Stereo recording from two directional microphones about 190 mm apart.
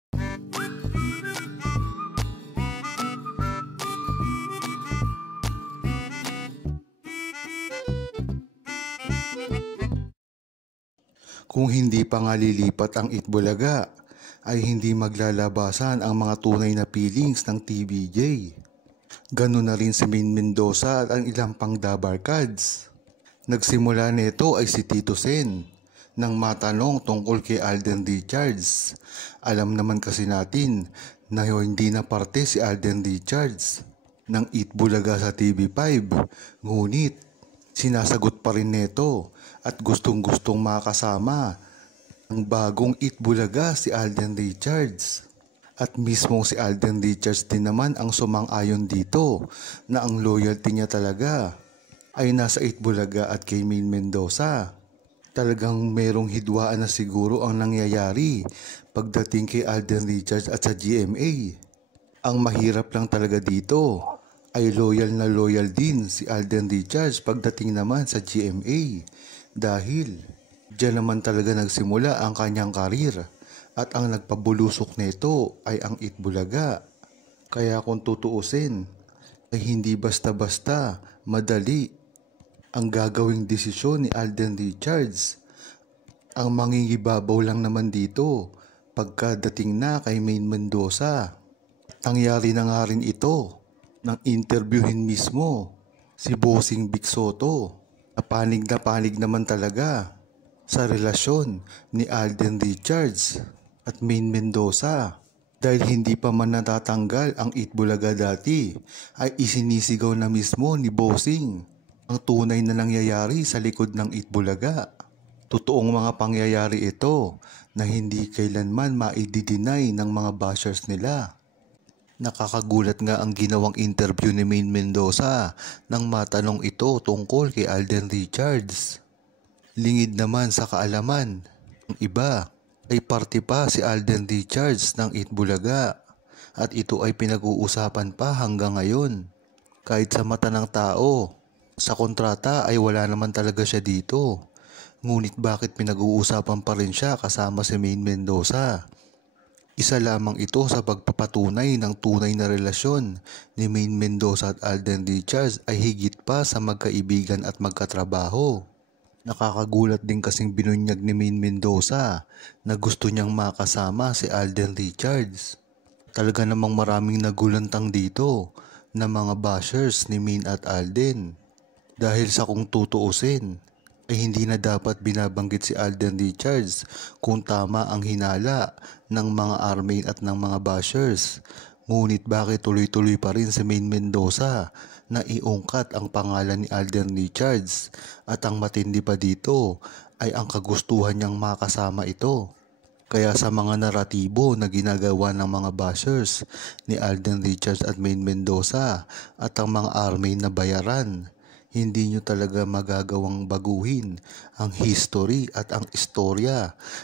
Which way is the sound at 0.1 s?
Centre (ahead or behind).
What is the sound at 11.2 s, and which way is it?
A man's voice, 45° right (ahead or behind).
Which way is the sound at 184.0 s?
45° right (ahead or behind).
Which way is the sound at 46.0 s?
45° right (ahead or behind).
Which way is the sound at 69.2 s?
45° right (ahead or behind).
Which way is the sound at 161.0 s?
50° right (ahead or behind).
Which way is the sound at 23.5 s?
45° right (ahead or behind).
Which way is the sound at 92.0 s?
45° right (ahead or behind).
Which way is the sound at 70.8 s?
40° right (ahead or behind).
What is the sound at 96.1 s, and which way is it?
Speech, 45° right (ahead or behind).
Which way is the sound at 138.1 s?
45° right (ahead or behind).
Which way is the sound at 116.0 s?
45° right (ahead or behind).